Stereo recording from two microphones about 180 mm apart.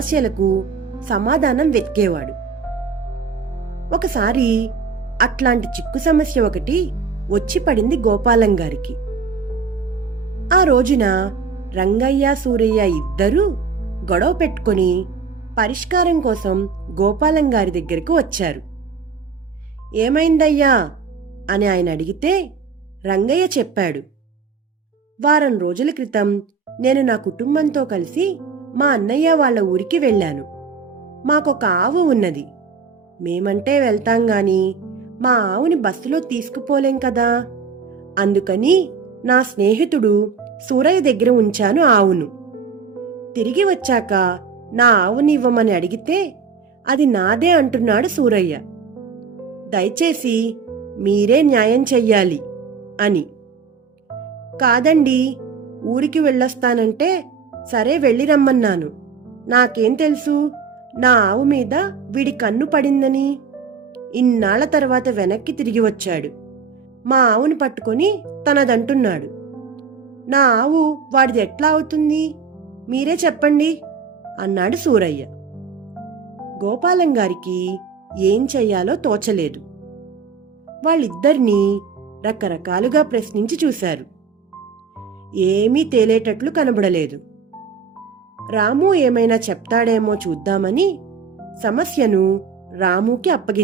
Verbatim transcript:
సమస్యలకు సమాధానం వెతికేవాడు. ఒకసారి అట్లాంటి చిక్కు సమస్య ఒకటి వచ్చి పడింది గోపాలం గారికి. ఆ రోజున రంగయ్య సూరయ్య ఇద్దరూ గొడవ పెట్టుకుని పరిష్కారం కోసం గోపాలం గారి దగ్గరకు వచ్చారు. ఏమైందయ్యా అని ఆయన అడిగితే రంగయ్య చెప్పాడు, వారం రోజుల క్రితం నేను నా కుటుంబంతో కలిసి మా అన్నయ్య వాళ్ల ఊరికి వెళ్లాను. మాకొక ఆవు ఉన్నది. మేమంటే వెళ్తాం గాని మా ఆవుని బస్సులో తీసుకుపోలేం కదా. అందుకని నా స్నేహితుడు సూరయ్య దగ్గర ఉంచాను ఆవును. తిరిగి వచ్చాక నా ఆవుని ఇవ్వమని అడిగితే అది నాదే అంటున్నాడు సూరయ్య. దయచేసి మీరే న్యాయం చెయ్యాలి అని. కాదండి, ఊరికి వెళ్ళొస్తానంటే సరే వెళ్ళి రమ్మన్నాను. నాకేం తెలుసు నా ఆవు మీద వీడి కన్ను పడిందని. ఇన్నాళ్ల తర్వాత వెనక్కి తిరిగి వచ్చాడు. మా ఆవుని పట్టుకొని తనదంటున్నాడు. నా ఆవు వాడిది ఎట్లా అవుతుంది? మీరే చెప్పండి అన్నాడు సూరయ్య. గోపాలం గారికి ఏం చెయ్యాలో తోచలేదు. వాళ్ళిద్దరినీ రకరకాలుగా ప్రశ్నించి చూశారు. ఏమీ తేలేటట్లు కనబడలేదు. రాము ఏమైనా చెప్తాడేమో చూద్దామని సమస్యను రాముకి అప్పగించారు.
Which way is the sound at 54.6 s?
55° right (ahead or behind).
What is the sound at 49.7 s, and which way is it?
A woman's voice, 50° right (ahead or behind).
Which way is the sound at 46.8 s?
50° right (ahead or behind).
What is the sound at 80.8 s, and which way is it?
Speech, 50° right (ahead or behind).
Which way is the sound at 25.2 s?
50° right (ahead or behind).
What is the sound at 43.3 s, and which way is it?
Speech, 50° right (ahead or behind).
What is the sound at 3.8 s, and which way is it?
A woman's voice, 50° right (ahead or behind).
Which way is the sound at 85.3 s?
55° right (ahead or behind).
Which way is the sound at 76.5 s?
50° right (ahead or behind).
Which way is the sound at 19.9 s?
50° right (ahead or behind).